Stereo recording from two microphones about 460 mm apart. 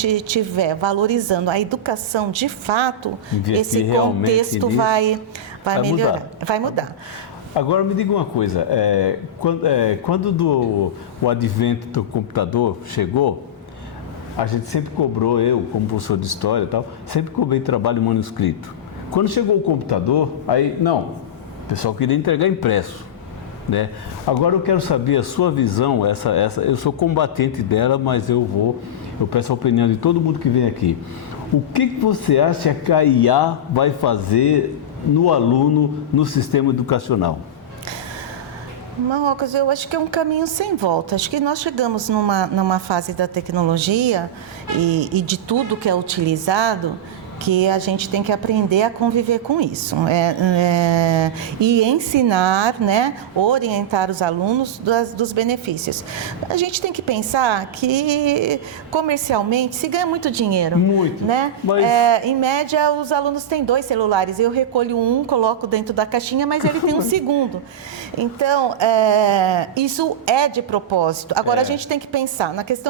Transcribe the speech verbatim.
estiver valorizando a educação de fato, investir esse contexto vai, vai, vai melhorar, mudar. vai mudar. Agora me diga uma coisa, é, quando, é, quando do, o advento do computador chegou, a gente sempre cobrou, eu como professor de história e tal, sempre cobrei trabalho manuscrito. Quando chegou o computador, aí não, o pessoal queria entregar impresso, né? Agora eu quero saber a sua visão, essa, essa, eu sou combatente dela, mas eu vou, eu peço a opinião de todo mundo que vem aqui. O que, que você acha que a I A vai fazer no aluno, no sistema educacional? Marrocos, eu acho que é um caminho sem volta. Acho que nós chegamos numa, numa fase da tecnologia e, e de tudo que é utilizado, que a gente tem que aprender a conviver com isso é, é, e ensinar, né, orientar os alunos das, dos benefícios. A gente tem que pensar que comercialmente se ganha muito dinheiro. Muito. Né? Mas... É, em média, os alunos têm dois celulares. Eu recolho um, coloco dentro da caixinha, mas ele tem um segundo. Então, é, isso é de propósito. Agora, é. a gente tem que pensar na questão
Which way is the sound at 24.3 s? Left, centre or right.
Left.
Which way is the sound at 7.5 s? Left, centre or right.
Left.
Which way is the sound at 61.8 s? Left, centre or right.
Right.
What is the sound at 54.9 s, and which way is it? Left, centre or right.
A woman's voice, right.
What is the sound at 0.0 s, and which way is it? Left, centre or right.
A woman's voice, right.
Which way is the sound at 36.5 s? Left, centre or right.
Left.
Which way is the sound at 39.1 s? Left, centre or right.
Right.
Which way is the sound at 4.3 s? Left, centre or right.
Right.